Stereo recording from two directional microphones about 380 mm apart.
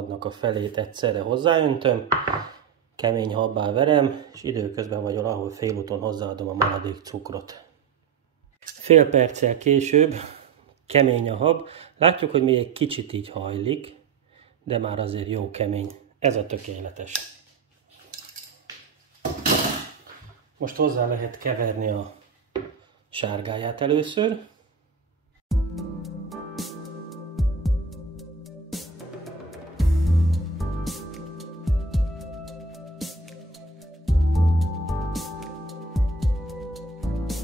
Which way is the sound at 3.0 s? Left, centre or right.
Centre.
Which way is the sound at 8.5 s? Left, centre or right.
Centre.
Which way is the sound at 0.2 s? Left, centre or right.
Centre.